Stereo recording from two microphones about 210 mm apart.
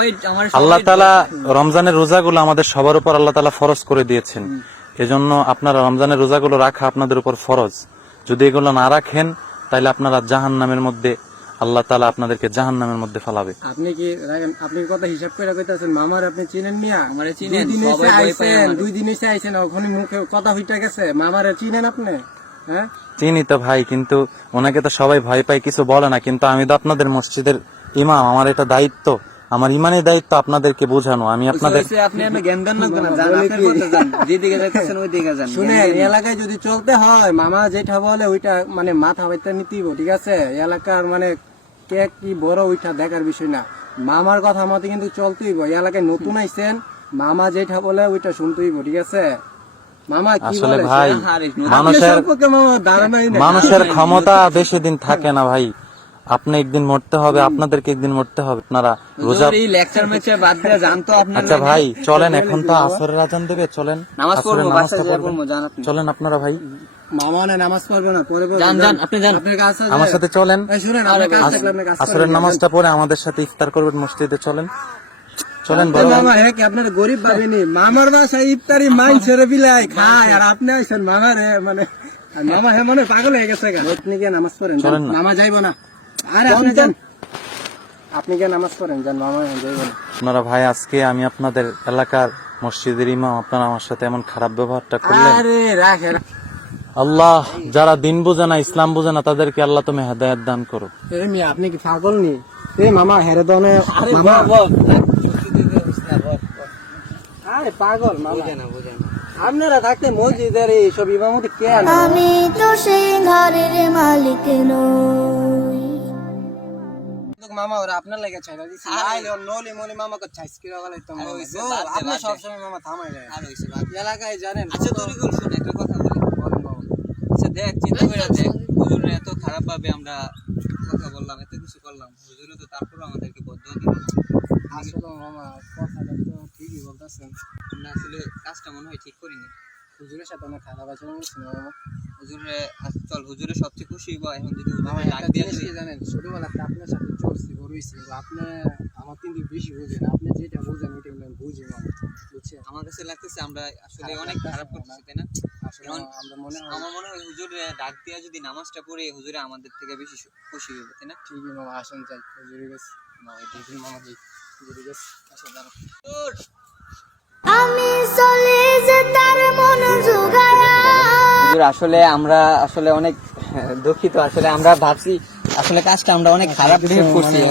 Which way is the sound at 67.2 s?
35° right (ahead or behind).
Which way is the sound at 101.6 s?
50° right (ahead or behind).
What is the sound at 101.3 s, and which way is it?
Speech, 30° right (ahead or behind).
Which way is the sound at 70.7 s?
45° right (ahead or behind).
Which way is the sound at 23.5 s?
5° right (ahead or behind).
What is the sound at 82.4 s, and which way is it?
Speech, 50° right (ahead or behind).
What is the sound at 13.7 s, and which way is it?
Speech, 60° right (ahead or behind).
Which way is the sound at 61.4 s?
5° right (ahead or behind).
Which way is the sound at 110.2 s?
45° right (ahead or behind).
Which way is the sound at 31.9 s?
45° right (ahead or behind).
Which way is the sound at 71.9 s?
20° left (ahead or behind).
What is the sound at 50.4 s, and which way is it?
Speech, centre (ahead or behind).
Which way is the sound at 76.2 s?
45° right (ahead or behind).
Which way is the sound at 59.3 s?
50° right (ahead or behind).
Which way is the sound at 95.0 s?
60° right (ahead or behind).